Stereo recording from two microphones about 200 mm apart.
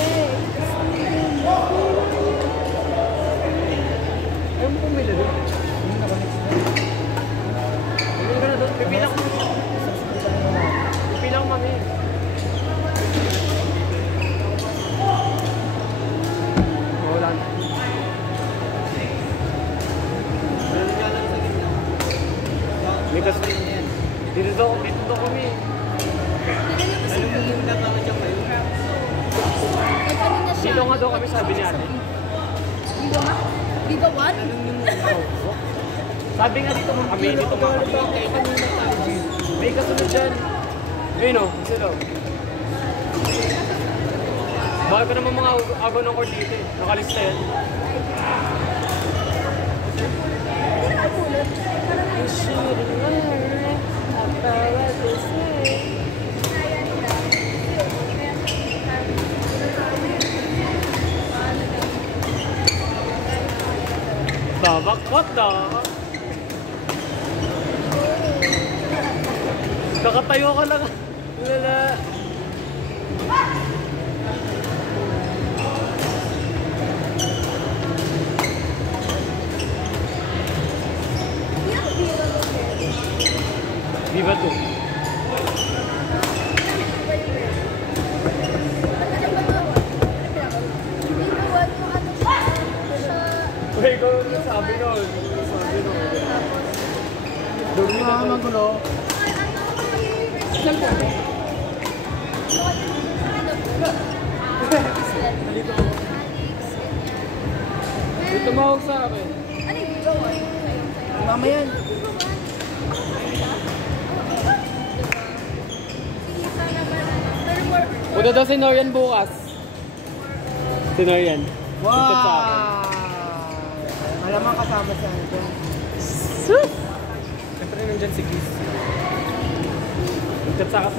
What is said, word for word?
Ayaw mo pumila doon? Hindi na connect na. Pumila ka na doon. Pipila ko. Pipila ko mami. Wala na. May kas... Dito daw, dito daw kami. Ano mo yung natawa dyan kayo? Dito nga daw kami sabi ni ate. Dito nga? Dito one? Sabi nga dito kami, dito nga kami. May kasunod dyan. Ayun o, isa daw. Bakit ka naman mga agaw ng court dito eh. Nakalista yan. You should learn about what they say. Babak, what the? Nakatayo ka lang. Lala. Di ba to? Uy, ikaw yung sabi nun. Sabi nun. Dumi na to. Magulo. Saan po? Nalito ako. May tumawag sa akin. Ano yung gawin? Mama yan. Punta daw si Norian bukas. Si Norian. Wow! Malamang kasama siya dyan. Sus! Siyempre nandiyan si Kiss. Nagtatsa kasi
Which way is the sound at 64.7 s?
40° left (ahead or behind).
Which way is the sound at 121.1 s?
35° right (ahead or behind).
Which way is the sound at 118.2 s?
30° right (ahead or behind).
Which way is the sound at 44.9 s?
40° left (ahead or behind).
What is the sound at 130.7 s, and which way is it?
Speech, 45° left (ahead or behind).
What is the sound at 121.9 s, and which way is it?
Speech, 30° left (ahead or behind).